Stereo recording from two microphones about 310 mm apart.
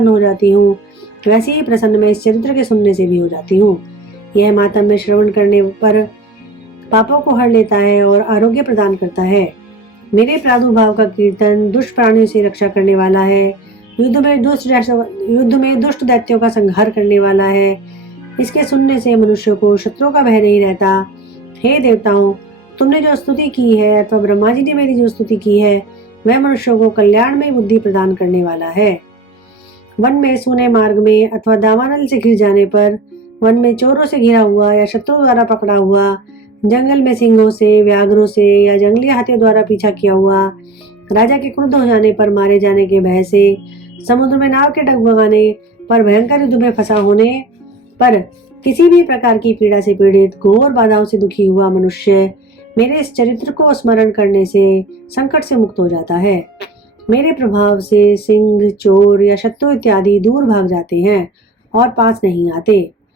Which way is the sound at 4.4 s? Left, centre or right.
Left.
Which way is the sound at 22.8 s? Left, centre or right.
Left.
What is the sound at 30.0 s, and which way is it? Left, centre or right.
Speech, left.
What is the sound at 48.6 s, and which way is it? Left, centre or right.
Speech, left.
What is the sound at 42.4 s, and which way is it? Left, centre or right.
Speech, left.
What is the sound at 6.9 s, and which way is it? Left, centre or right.
Speech, left.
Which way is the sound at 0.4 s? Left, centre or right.
Left.